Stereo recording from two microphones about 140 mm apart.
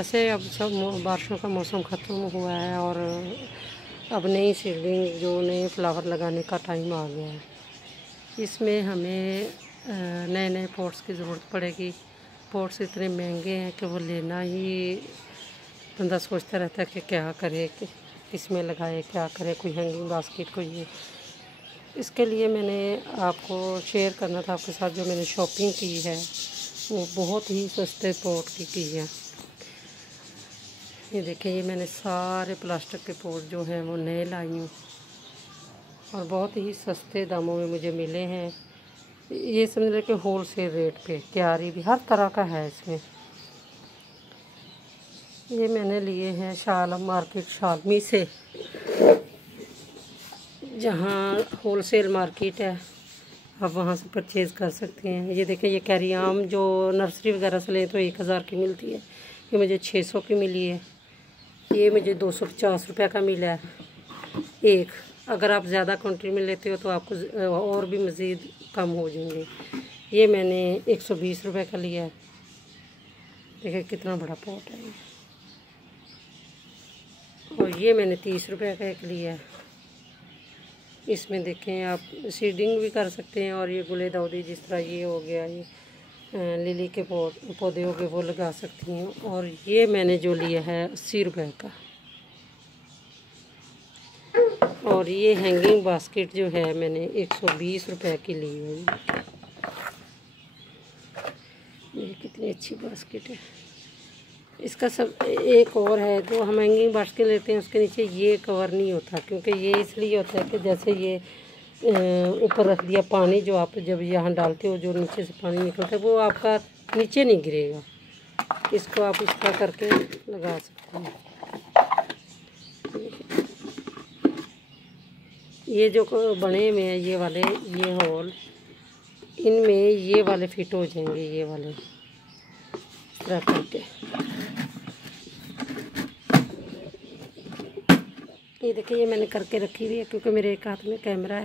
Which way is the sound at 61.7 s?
10° left (ahead or behind).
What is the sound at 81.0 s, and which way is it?
Speech, 5° left (ahead or behind).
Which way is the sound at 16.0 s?
5° left (ahead or behind).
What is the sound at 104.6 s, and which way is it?
Speech, 5° left (ahead or behind).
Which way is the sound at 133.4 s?
15° left (ahead or behind).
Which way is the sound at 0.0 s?
Centre (ahead or behind).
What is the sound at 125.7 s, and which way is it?
Speech, 10° left (ahead or behind).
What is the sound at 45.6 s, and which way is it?
Speech, 10° right (ahead or behind).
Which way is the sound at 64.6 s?
15° left (ahead or behind).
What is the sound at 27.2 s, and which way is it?
Speech, 10° right (ahead or behind).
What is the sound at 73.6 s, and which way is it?
Speech, 10° left (ahead or behind).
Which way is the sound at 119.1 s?
45° left (ahead or behind).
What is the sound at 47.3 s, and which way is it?
A woman's voice, 25° right (ahead or behind).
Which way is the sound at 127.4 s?
50° left (ahead or behind).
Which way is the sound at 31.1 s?
10° left (ahead or behind).